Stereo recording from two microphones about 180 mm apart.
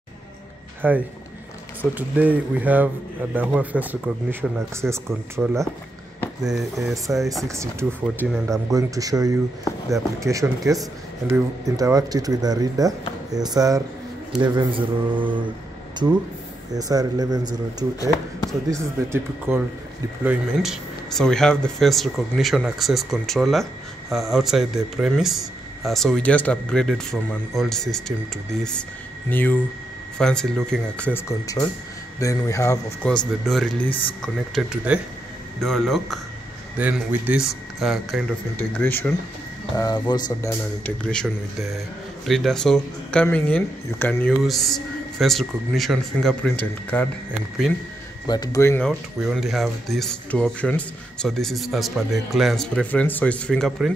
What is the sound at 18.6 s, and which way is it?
Speech, 15° right (ahead or behind).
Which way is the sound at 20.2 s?
Centre (ahead or behind).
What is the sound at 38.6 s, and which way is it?
Speech, 10° left (ahead or behind).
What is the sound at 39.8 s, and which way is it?
Speech, 25° left (ahead or behind).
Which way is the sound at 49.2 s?
Centre (ahead or behind).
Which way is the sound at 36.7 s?
10° right (ahead or behind).